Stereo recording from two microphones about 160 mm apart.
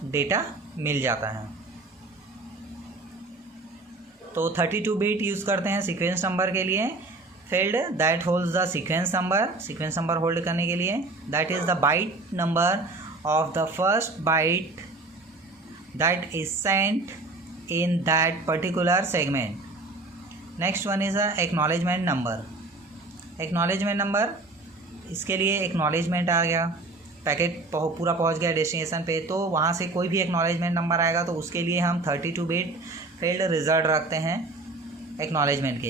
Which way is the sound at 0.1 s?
15° right (ahead or behind).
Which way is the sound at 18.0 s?
15° right (ahead or behind).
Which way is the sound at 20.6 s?
15° right (ahead or behind).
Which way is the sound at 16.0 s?
15° right (ahead or behind).